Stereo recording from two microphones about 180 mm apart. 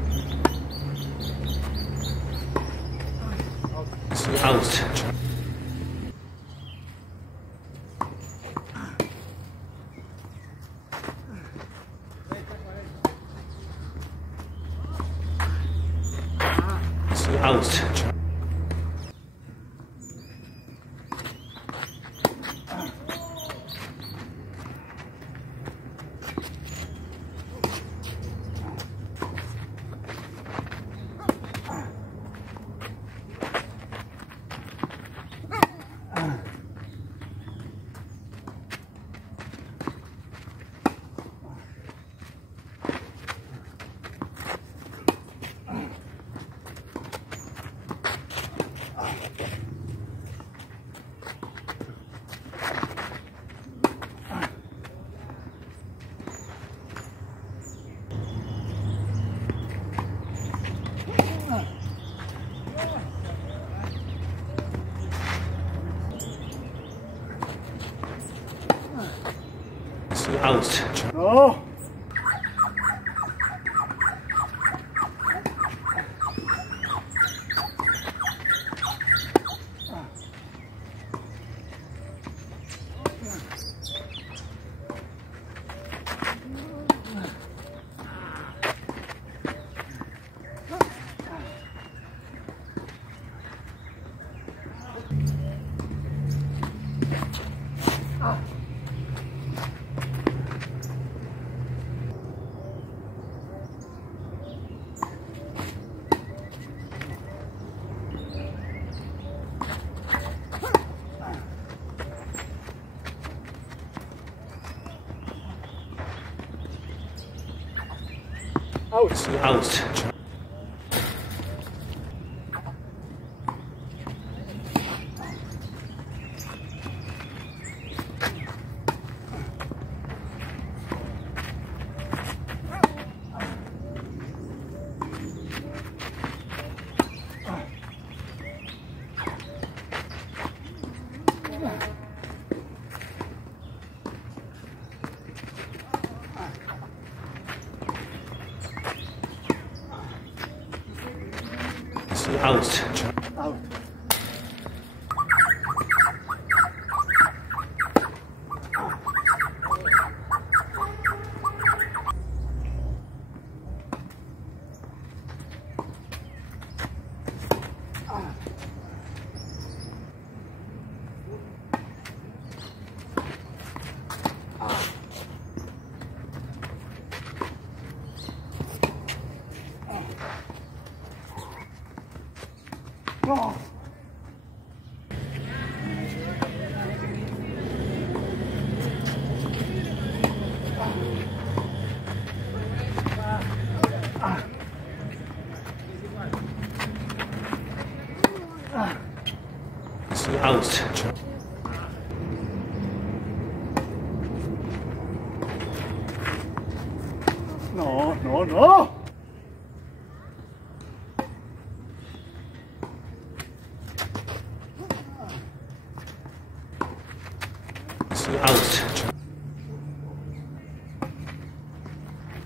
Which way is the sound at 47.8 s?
25° left (ahead or behind).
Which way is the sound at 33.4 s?
10° left (ahead or behind).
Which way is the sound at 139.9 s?
Centre (ahead or behind).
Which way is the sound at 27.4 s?
25° right (ahead or behind).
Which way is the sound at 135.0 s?
5° left (ahead or behind).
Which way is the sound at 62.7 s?
15° right (ahead or behind).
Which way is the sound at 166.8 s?
15° right (ahead or behind).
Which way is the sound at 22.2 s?
25° left (ahead or behind).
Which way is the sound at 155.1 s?
Centre (ahead or behind).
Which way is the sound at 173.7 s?
15° left (ahead or behind).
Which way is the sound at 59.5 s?
55° left (ahead or behind).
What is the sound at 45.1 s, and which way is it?
Dog, 35° right (ahead or behind).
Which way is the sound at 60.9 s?
35° right (ahead or behind).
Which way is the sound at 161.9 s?
30° left (ahead or behind).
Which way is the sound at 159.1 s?
25° left (ahead or behind).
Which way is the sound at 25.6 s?
20° right (ahead or behind).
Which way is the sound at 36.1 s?
10° left (ahead or behind).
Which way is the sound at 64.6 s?
Centre (ahead or behind).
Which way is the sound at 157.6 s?
10° left (ahead or behind).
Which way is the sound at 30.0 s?
5° right (ahead or behind).